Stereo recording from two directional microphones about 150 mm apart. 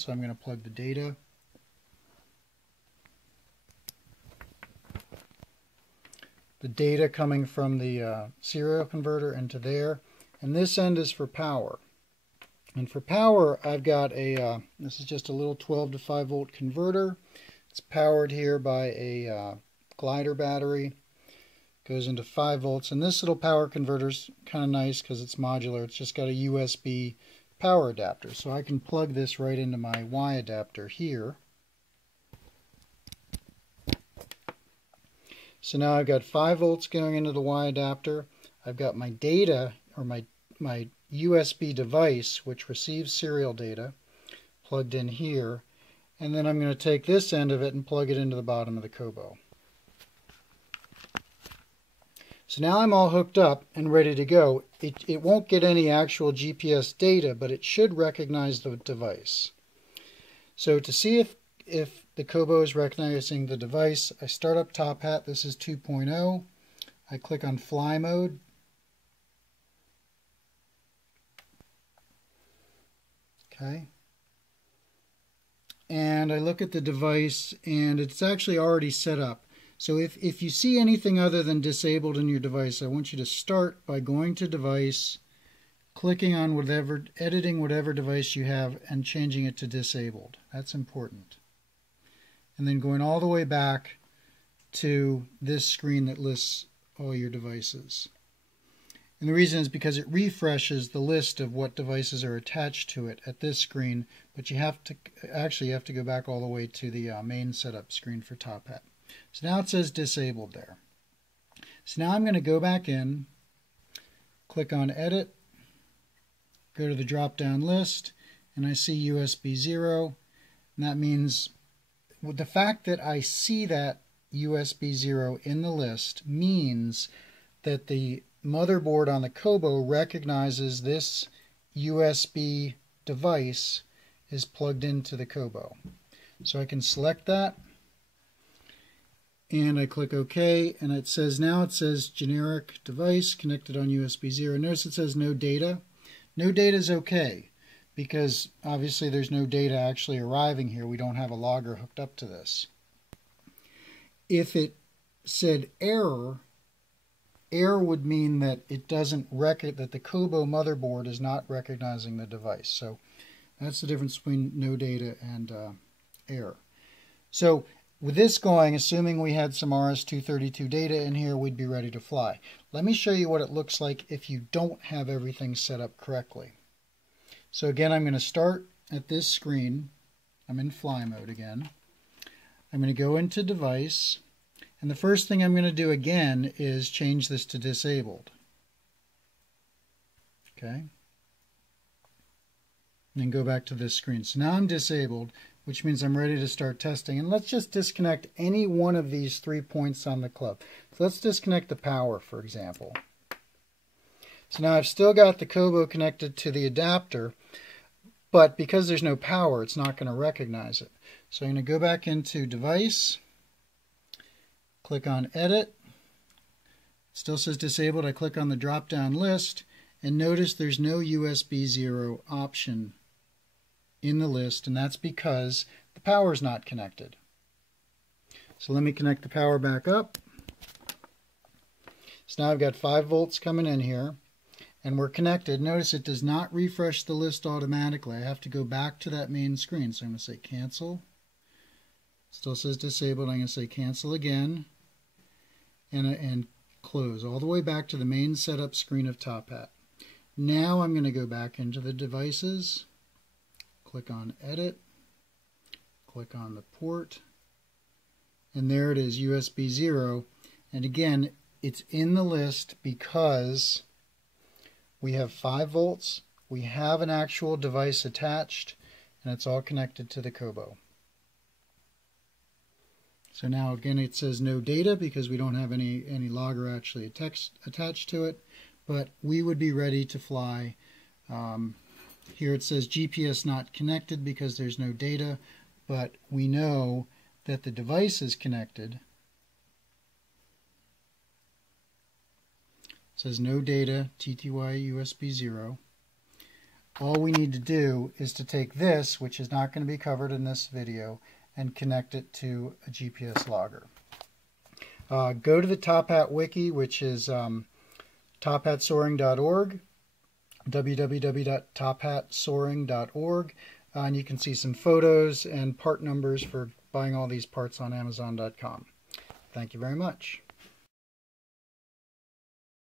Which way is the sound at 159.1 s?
Centre (ahead or behind).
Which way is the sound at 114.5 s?
15° right (ahead or behind).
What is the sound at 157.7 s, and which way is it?
Speech, 15° left (ahead or behind).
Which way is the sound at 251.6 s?
25° left (ahead or behind).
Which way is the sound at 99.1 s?
5° right (ahead or behind).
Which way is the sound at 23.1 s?
Centre (ahead or behind).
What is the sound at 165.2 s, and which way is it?
Speech, 5° right (ahead or behind).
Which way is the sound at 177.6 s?
Centre (ahead or behind).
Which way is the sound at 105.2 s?
10° right (ahead or behind).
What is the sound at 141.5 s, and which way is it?
Speech, 10° right (ahead or behind).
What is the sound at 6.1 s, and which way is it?
Speech, 5° left (ahead or behind).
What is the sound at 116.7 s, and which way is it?
Speech, 10° right (ahead or behind).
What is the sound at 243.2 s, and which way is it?
Speech, 15° right (ahead or behind).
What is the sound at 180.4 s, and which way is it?
Speech, centre (ahead or behind).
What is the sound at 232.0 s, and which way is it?
Speech, centre (ahead or behind).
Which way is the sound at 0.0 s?
Centre (ahead or behind).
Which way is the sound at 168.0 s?
5° right (ahead or behind).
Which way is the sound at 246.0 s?
15° right (ahead or behind).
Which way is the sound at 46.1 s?
5° left (ahead or behind).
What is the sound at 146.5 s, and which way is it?
Speech, 5° right (ahead or behind).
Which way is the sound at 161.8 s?
Centre (ahead or behind).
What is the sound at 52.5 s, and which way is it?
Speech, 5° left (ahead or behind).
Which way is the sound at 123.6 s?
5° right (ahead or behind).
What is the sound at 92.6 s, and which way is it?
Speech, 15° right (ahead or behind).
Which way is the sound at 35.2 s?
5° left (ahead or behind).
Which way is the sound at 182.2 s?
10° right (ahead or behind).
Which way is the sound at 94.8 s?
15° right (ahead or behind).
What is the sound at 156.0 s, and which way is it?
Speech, 15° right (ahead or behind).